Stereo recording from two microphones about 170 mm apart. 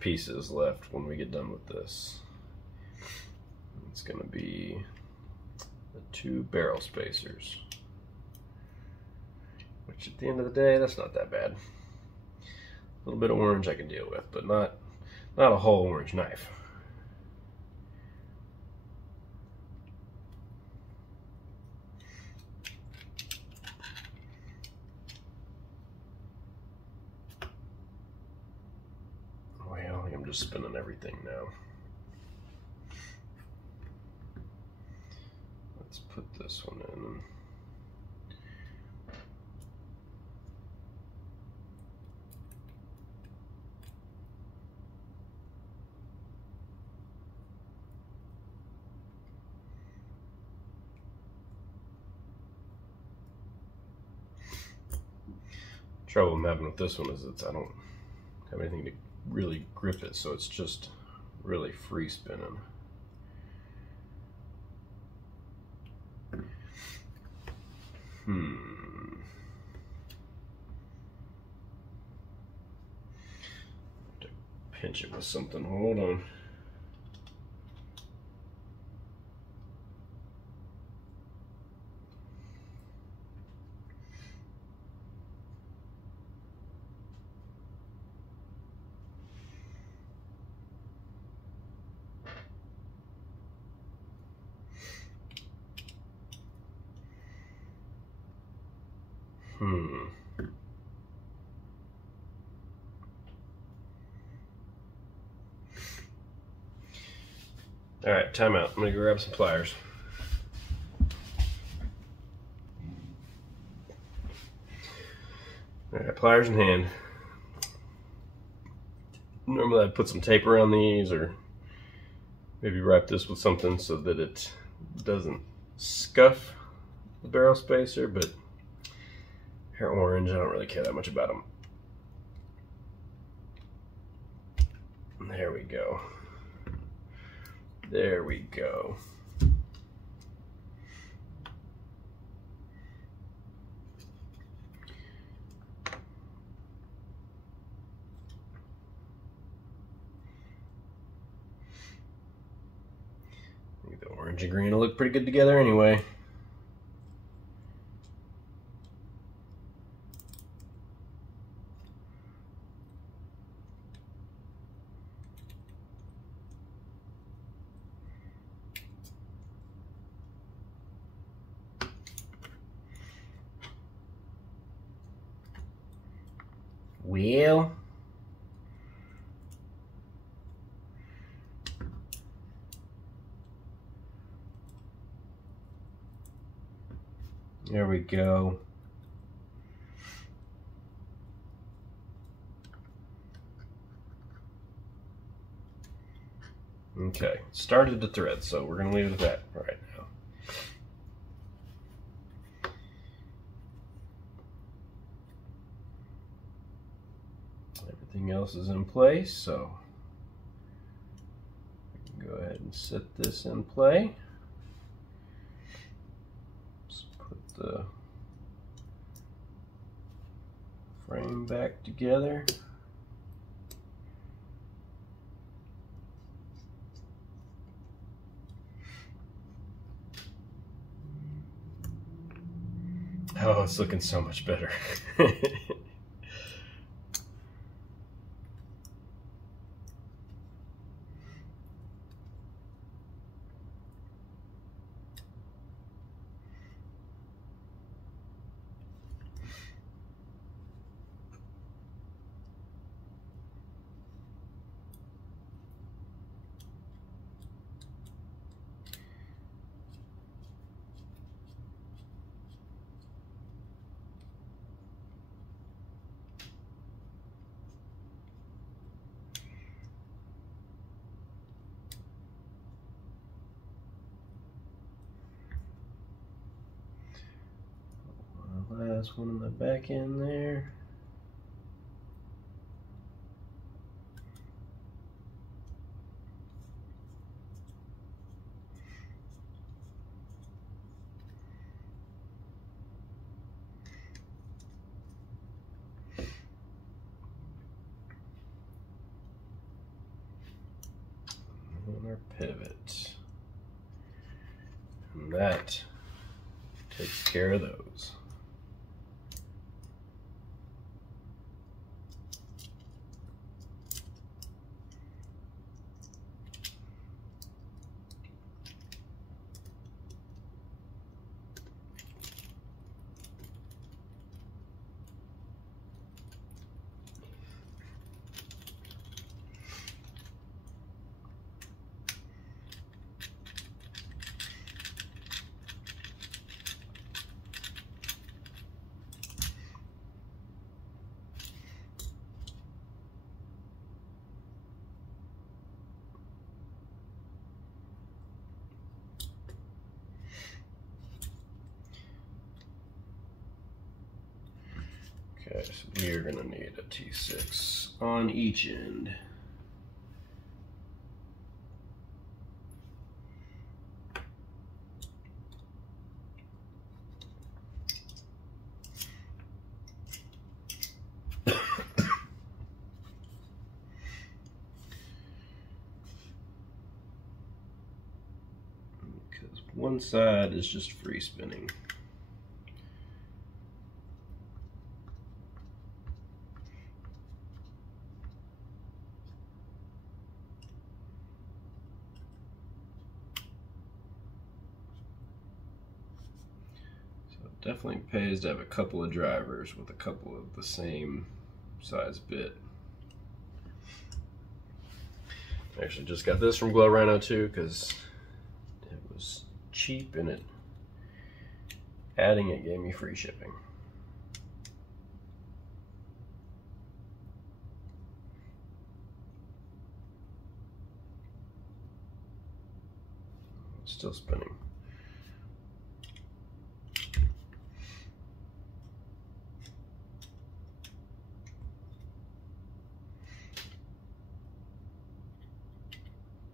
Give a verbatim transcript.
pieces left when we get done with this. It's going to be the two barrel spacers, which at the end of the day, that's not that bad. A little bit of orange I can deal with, but not, not a whole orange knife. I'm just spinning everything now. Let's put this one in. Trouble I'm having with this one is it's I don't have anything to really grip it, so it's just really free spinning. Hmm. To pinch it with something. Hold on. Hmm. All right, time out. I'm gonna go grab some pliers. All right, pliers in hand. Normally I'd put some tape around these or maybe wrap this with something so that it doesn't scuff the barrel spacer, but they're orange, I don't really care that much about them. There we go. There we go. I think the orange and green will look pretty good together anyway. Well, there we go. Okay, started to thread, so we're going to leave it at that right now. Everything else is in place, so we can go ahead and set this in play. Let's put the frame back together. Oh, it's looking so much better. Last one on the back end there. And our pivot. And that takes care of those. Okay, so we're gonna need a T six on each end. Because one side is just free spinning. Definitely pays to have a couple of drivers with a couple of the same size bit. Actually just got this from Glow Rhino too because it was cheap and it adding it gave me free shipping. Still spinning.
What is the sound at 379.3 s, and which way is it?
Speech, 10° right (ahead or behind).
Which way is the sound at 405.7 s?
Centre (ahead or behind).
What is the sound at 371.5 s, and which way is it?
Cough, 20° left (ahead or behind).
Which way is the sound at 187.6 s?
Centre (ahead or behind).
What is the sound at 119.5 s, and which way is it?
Speech, 5° left (ahead or behind).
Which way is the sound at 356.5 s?
Centre (ahead or behind).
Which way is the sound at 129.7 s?
5° left (ahead or behind).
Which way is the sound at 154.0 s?
Centre (ahead or behind).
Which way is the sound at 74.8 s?
5° right (ahead or behind).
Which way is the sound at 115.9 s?
Centre (ahead or behind).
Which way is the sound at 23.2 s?
Centre (ahead or behind).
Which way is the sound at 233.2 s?
Centre (ahead or behind).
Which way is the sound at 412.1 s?
5° right (ahead or behind).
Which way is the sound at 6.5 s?
5° right (ahead or behind).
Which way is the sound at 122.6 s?
Centre (ahead or behind).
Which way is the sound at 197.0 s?
Centre (ahead or behind).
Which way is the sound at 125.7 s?
5° left (ahead or behind).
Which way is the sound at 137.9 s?
Centre (ahead or behind).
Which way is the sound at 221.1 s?
Centre (ahead or behind).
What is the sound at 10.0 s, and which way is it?
Speech, 5° right (ahead or behind).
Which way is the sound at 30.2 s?
Centre (ahead or behind).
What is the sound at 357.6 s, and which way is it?
Mechanisms, 5° left (ahead or behind).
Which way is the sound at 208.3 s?
Centre (ahead or behind).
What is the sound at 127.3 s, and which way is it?
Speech, centre (ahead or behind).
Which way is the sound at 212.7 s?
Centre (ahead or behind).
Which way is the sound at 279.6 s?
Centre (ahead or behind).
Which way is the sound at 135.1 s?
5° left (ahead or behind).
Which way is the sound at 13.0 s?
Centre (ahead or behind).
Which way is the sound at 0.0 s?
Centre (ahead or behind).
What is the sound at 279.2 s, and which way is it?
Speech, 10° left (ahead or behind).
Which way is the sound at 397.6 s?
5° right (ahead or behind).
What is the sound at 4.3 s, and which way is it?
Speech, 5° right (ahead or behind).